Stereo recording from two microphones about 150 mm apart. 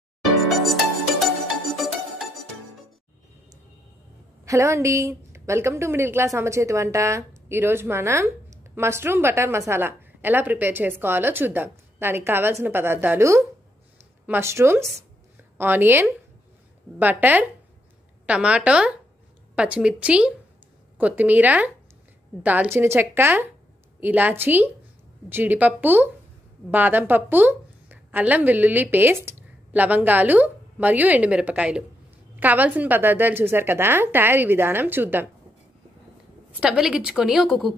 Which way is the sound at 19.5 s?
10° right (ahead or behind).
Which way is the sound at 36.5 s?
5° right (ahead or behind).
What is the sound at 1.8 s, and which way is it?
Music, centre (ahead or behind).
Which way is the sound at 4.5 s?
20° right (ahead or behind).